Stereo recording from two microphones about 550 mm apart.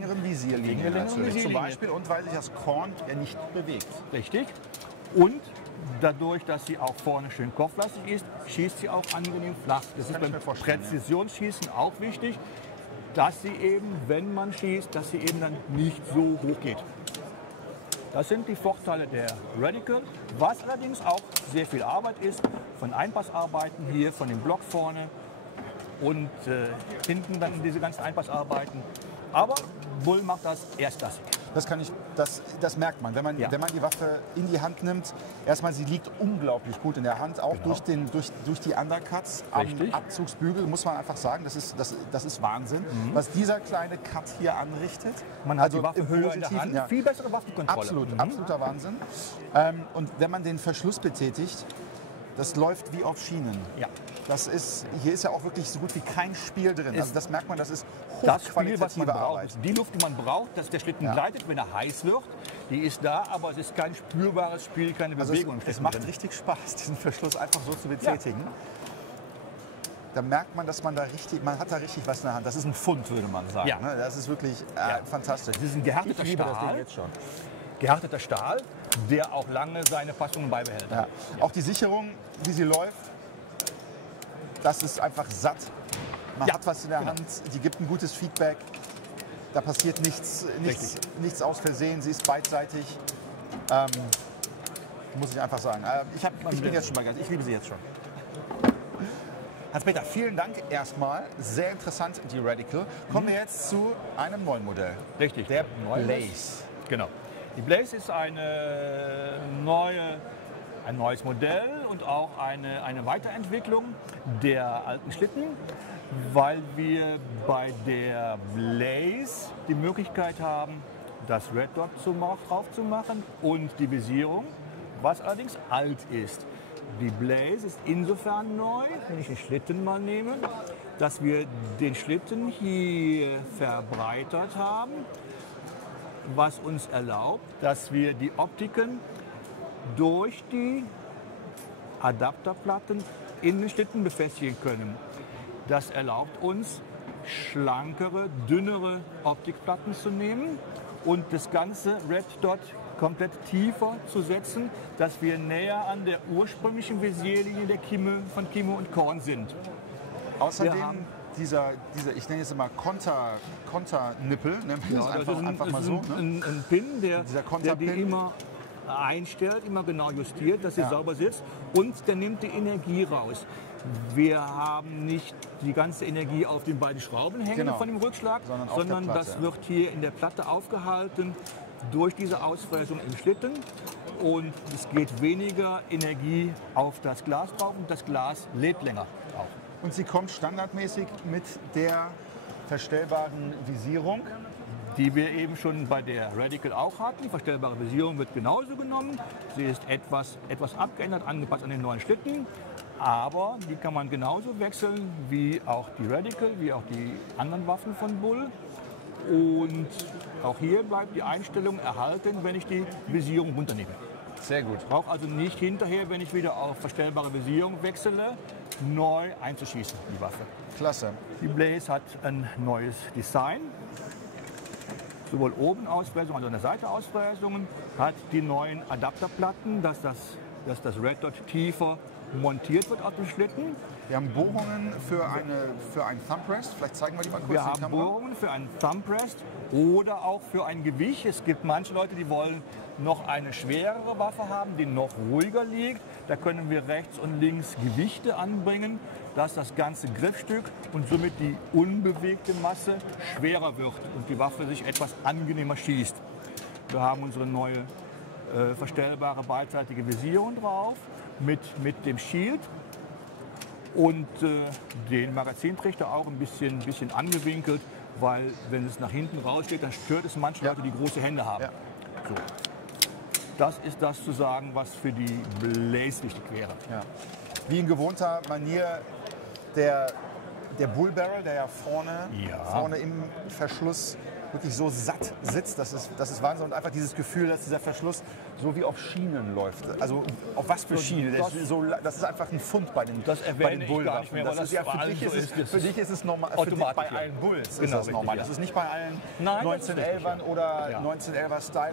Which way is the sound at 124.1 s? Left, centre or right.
Left.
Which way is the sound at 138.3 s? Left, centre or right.
Left.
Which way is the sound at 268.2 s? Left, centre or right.
Left.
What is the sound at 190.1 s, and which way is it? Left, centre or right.
Speech, right.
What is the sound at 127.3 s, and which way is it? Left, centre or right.
Speech, left.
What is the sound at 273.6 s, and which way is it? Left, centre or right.
Speech, left.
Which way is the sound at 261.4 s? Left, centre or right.
Left.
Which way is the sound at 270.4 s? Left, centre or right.
Left.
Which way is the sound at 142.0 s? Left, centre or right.
Left.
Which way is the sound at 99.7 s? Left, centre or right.
Right.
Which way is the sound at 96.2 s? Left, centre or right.
Right.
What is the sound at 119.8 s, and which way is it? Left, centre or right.
Speech, left.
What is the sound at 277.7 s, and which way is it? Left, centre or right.
Speech, right.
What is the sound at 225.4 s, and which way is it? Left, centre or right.
Speech, left.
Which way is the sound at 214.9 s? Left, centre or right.
Left.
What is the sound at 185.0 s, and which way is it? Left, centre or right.
Speech, left.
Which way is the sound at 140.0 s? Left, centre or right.
Left.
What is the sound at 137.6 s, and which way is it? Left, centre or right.
Speech, left.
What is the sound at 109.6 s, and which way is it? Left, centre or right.
Speech, left.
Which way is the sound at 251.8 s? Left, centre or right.
Left.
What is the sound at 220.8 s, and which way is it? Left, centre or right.
Speech, right.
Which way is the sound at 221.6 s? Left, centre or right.
Left.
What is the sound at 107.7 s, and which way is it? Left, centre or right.
Speech, left.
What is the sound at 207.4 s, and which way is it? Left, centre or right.
Speech, left.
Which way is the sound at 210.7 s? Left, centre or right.
Left.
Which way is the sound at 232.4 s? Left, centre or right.
Left.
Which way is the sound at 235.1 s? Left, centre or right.
Right.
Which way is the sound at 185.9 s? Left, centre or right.
Left.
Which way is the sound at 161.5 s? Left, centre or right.
Right.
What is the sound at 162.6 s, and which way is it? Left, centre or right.
Speech, right.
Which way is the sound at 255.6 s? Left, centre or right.
Left.